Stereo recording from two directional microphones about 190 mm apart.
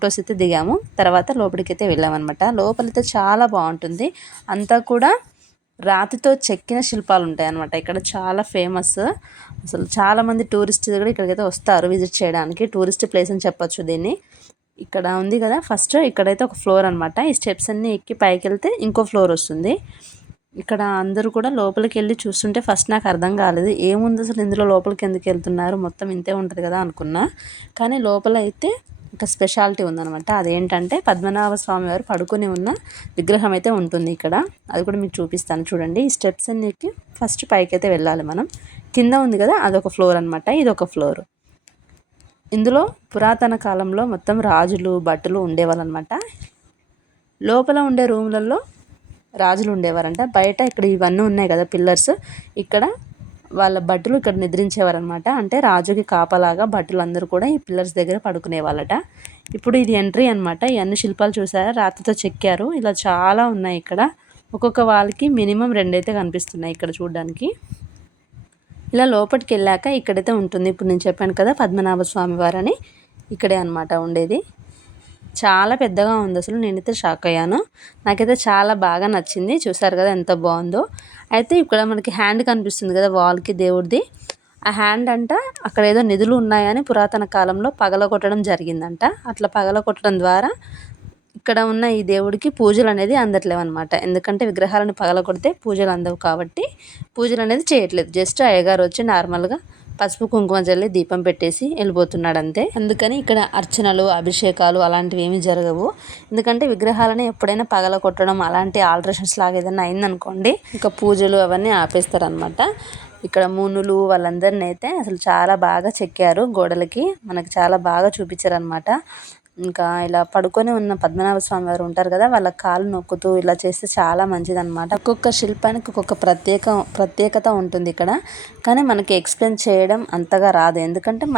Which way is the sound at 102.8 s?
30° right (ahead or behind).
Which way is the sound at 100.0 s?
20° left (ahead or behind).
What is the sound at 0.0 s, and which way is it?
A woman's voice, 15° right (ahead or behind).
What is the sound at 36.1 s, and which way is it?
Speech, 20° right (ahead or behind).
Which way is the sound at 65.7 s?
10° right (ahead or behind).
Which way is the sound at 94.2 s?
Centre (ahead or behind).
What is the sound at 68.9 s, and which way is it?
A woman's voice, 5° right (ahead or behind).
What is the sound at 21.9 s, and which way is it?
Speech, centre (ahead or behind).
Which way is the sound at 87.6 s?
Centre (ahead or behind).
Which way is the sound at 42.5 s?
15° right (ahead or behind).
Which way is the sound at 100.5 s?
5° right (ahead or behind).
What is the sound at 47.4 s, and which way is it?
A woman's voice, 5° right (ahead or behind).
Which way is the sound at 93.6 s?
10° left (ahead or behind).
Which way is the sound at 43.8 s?
10° right (ahead or behind).